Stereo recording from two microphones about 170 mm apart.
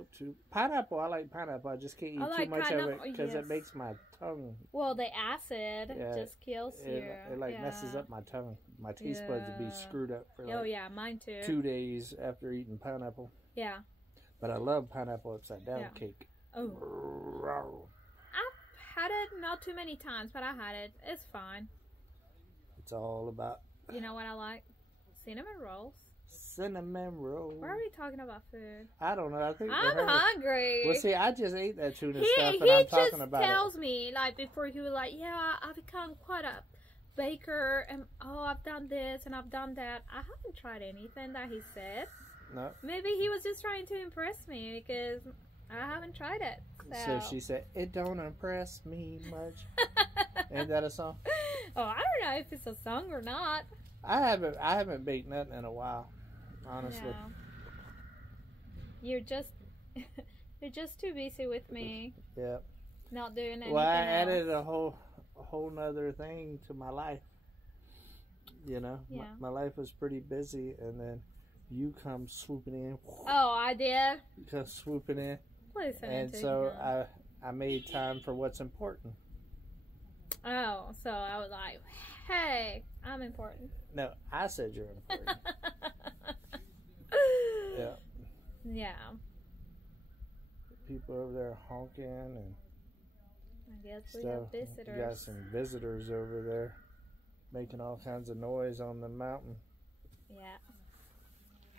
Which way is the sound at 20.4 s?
10° left (ahead or behind).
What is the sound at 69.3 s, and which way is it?
A man's voice, 15° right (ahead or behind).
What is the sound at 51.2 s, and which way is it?
Speech, 5° left (ahead or behind).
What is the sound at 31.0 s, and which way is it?
Speech, 15° right (ahead or behind).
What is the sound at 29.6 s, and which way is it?
Speech, 10° left (ahead or behind).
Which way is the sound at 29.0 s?
15° right (ahead or behind).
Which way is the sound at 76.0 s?
20° right (ahead or behind).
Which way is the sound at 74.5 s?
15° right (ahead or behind).